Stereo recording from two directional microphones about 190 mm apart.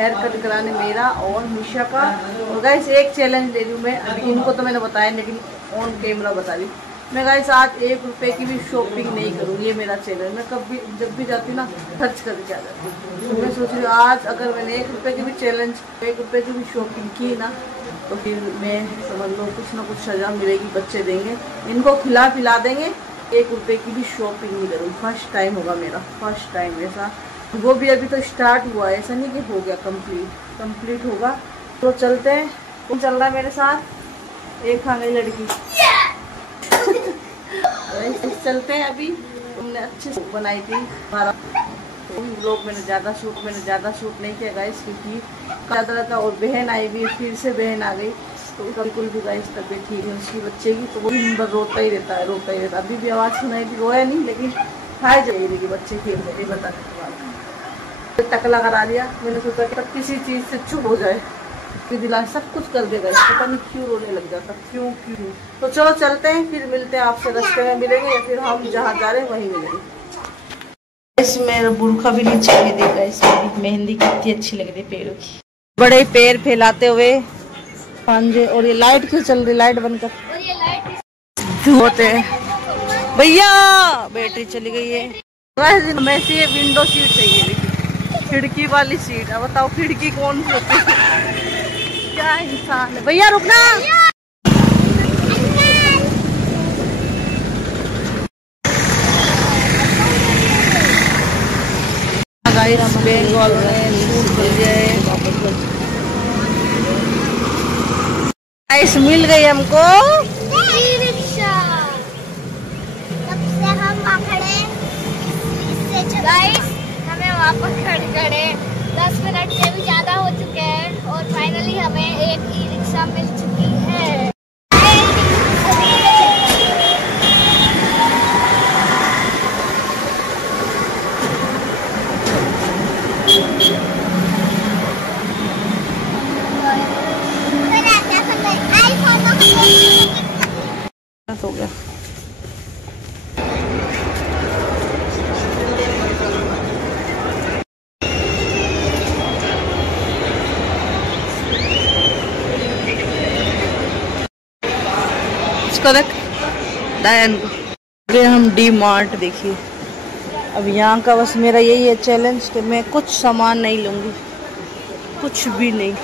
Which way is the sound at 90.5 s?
25° right (ahead or behind).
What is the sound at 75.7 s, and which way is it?
Speech, 10° left (ahead or behind).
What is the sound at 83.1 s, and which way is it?
Speech, 10° right (ahead or behind).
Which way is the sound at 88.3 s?
5° right (ahead or behind).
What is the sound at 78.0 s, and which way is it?
A woman's voice, 55° left (ahead or behind).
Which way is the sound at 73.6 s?
Centre (ahead or behind).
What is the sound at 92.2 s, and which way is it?
Speech, centre (ahead or behind).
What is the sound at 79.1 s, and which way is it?
Speech, 20° left (ahead or behind).